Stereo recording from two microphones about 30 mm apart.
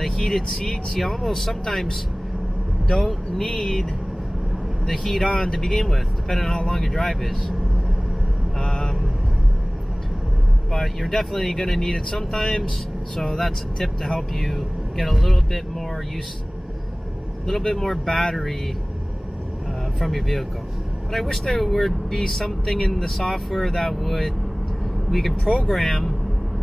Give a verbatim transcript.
The heated seats, you almost sometimes don't need the heat on to begin with, depending on how long your drive is. Um, but you're definitely going to need it sometimes, so that's a tip to help you get a little bit more use, a little bit more battery uh, from your vehicle. But I wish there would be something in the software that would we can program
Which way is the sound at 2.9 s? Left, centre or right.
Centre.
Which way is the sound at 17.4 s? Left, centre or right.
Centre.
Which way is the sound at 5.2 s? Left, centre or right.
Centre.